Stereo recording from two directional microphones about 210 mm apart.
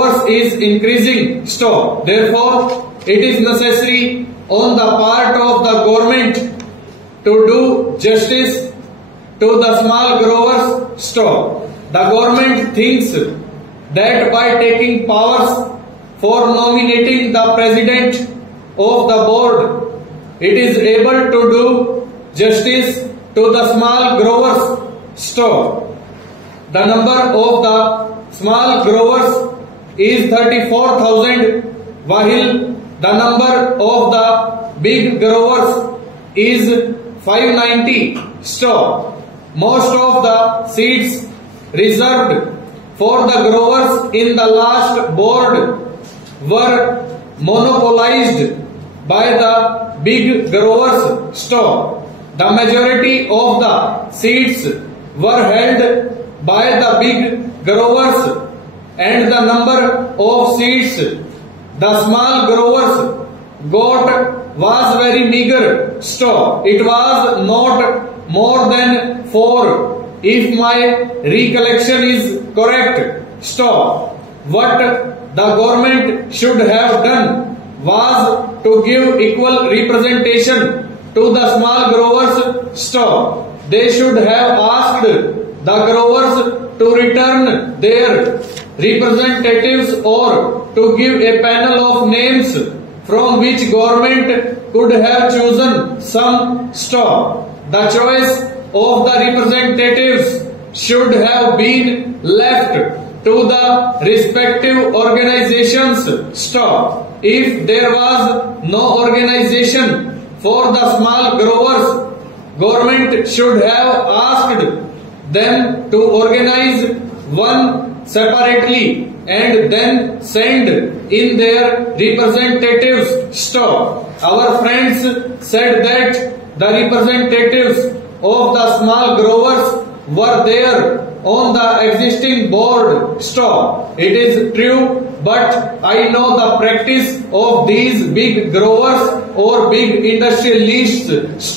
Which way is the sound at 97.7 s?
50° left (ahead or behind).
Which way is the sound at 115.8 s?
50° left (ahead or behind).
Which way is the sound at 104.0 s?
50° left (ahead or behind).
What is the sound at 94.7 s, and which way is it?
A man's voice, 50° left (ahead or behind).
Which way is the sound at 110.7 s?
50° left (ahead or behind).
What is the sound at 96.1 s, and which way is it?
A man's voice, 50° left (ahead or behind).